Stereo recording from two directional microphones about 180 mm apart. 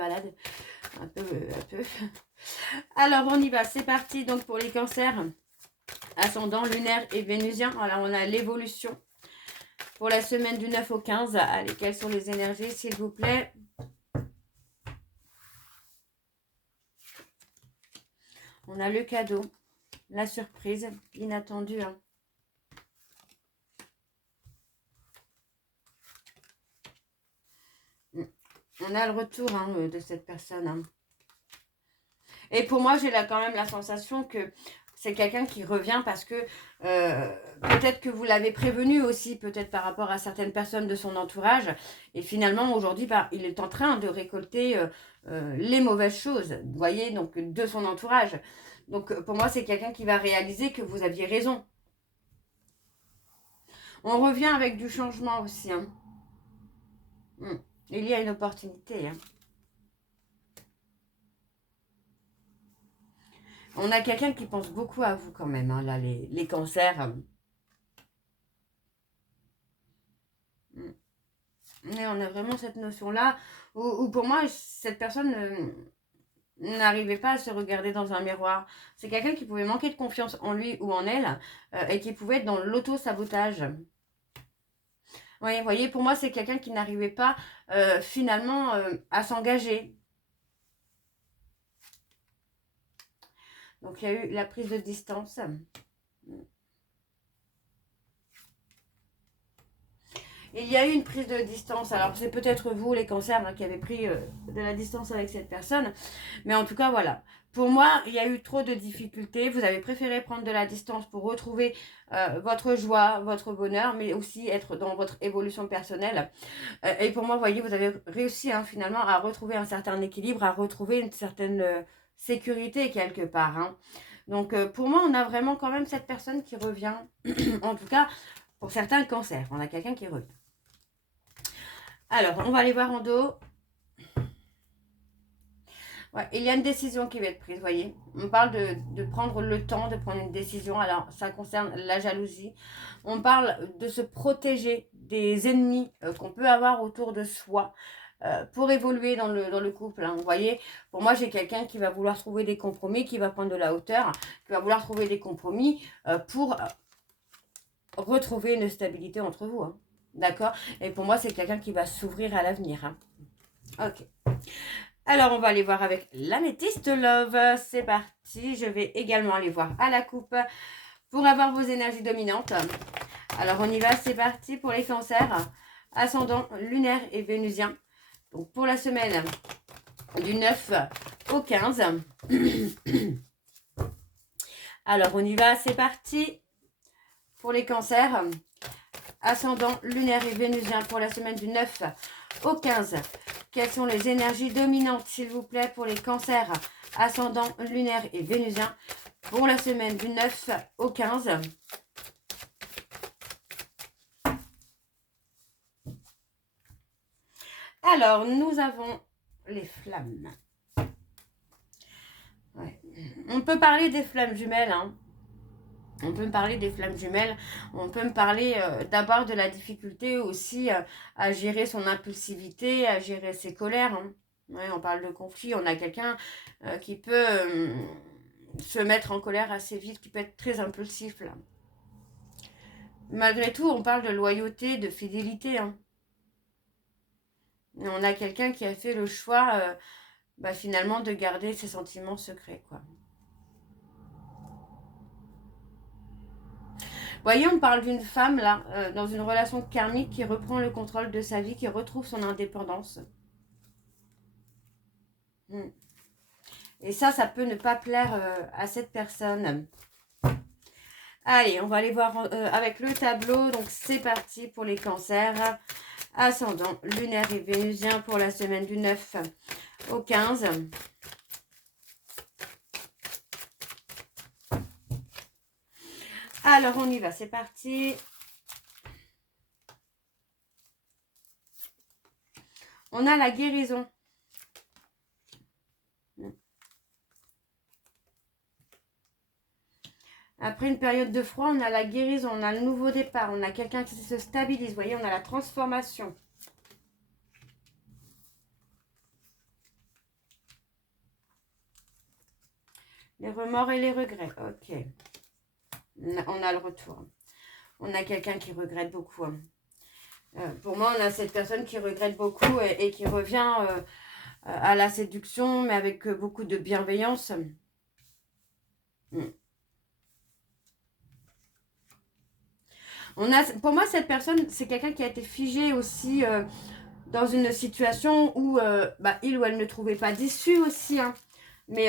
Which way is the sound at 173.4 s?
25° left (ahead or behind).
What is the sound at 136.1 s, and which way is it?
A woman's voice, 20° left (ahead or behind).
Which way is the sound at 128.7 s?
30° left (ahead or behind).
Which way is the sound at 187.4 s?
25° left (ahead or behind).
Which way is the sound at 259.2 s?
25° left (ahead or behind).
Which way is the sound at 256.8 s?
25° left (ahead or behind).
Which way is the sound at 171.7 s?
25° left (ahead or behind).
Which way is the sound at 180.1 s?
25° left (ahead or behind).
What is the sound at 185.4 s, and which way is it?
Speech, 30° left (ahead or behind).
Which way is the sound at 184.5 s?
30° left (ahead or behind).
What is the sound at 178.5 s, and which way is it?
A woman's voice, 25° left (ahead or behind).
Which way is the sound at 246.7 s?
25° left (ahead or behind).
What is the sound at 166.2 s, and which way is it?
A woman's voice, 25° left (ahead or behind).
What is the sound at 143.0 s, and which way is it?
Speech, 25° left (ahead or behind).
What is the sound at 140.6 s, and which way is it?
A woman's voice, 20° left (ahead or behind).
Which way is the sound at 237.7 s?
25° left (ahead or behind).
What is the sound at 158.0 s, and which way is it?
Speech, 30° left (ahead or behind).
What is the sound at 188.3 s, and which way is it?
Chopping, 5° left (ahead or behind).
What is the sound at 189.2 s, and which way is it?
Speech, 20° left (ahead or behind).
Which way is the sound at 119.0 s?
20° left (ahead or behind).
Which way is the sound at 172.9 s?
5° left (ahead or behind).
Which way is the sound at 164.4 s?
35° left (ahead or behind).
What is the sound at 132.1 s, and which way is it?
Speech, 30° left (ahead or behind).